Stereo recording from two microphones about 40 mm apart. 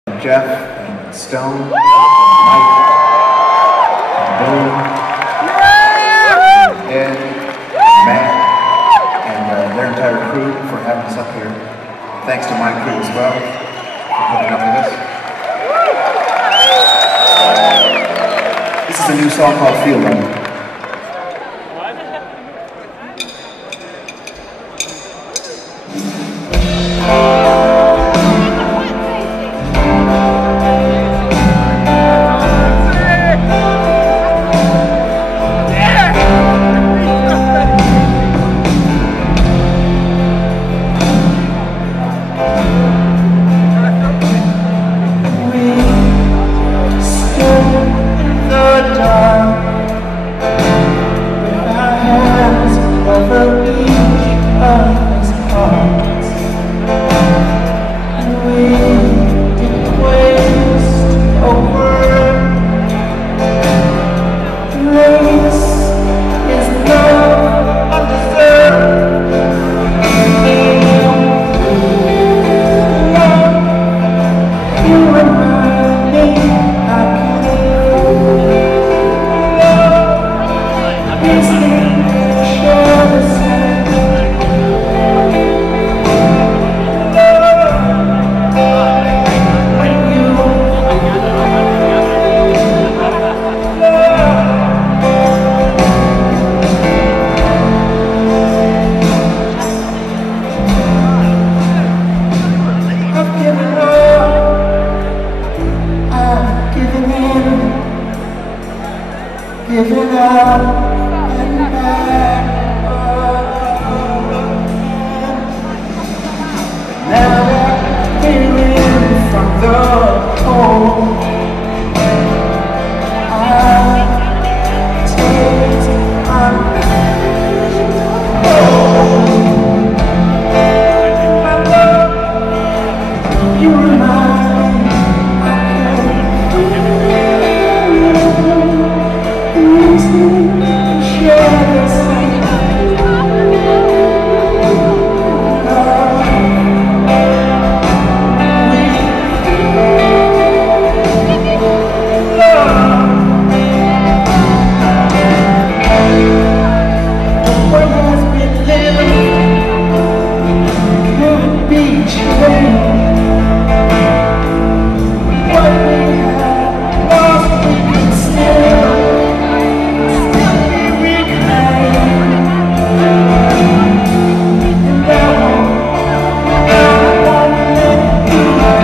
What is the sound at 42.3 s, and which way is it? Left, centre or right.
Music, centre.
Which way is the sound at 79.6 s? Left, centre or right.
Centre.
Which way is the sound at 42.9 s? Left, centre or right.
Centre.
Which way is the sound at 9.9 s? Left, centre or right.
Centre.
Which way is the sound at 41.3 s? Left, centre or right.
Centre.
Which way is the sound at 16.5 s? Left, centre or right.
Left.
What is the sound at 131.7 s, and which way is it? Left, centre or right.
Music, left.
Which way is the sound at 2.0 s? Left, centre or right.
Left.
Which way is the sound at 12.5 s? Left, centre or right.
Centre.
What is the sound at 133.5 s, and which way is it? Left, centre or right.
Music, centre.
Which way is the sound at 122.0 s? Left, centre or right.
Centre.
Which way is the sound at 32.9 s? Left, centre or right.
Left.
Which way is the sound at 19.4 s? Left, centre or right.
Centre.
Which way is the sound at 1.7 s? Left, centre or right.
Centre.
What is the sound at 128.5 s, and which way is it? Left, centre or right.
Music, centre.